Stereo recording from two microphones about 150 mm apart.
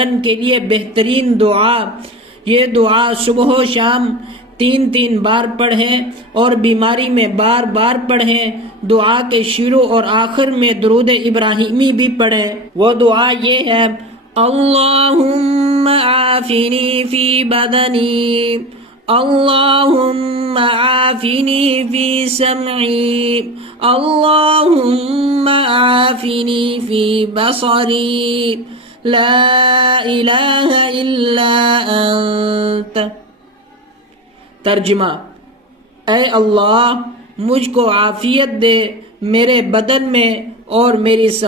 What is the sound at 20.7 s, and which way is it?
Music, 35° right (ahead or behind).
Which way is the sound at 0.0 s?
35° right (ahead or behind).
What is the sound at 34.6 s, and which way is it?
Music, 40° right (ahead or behind).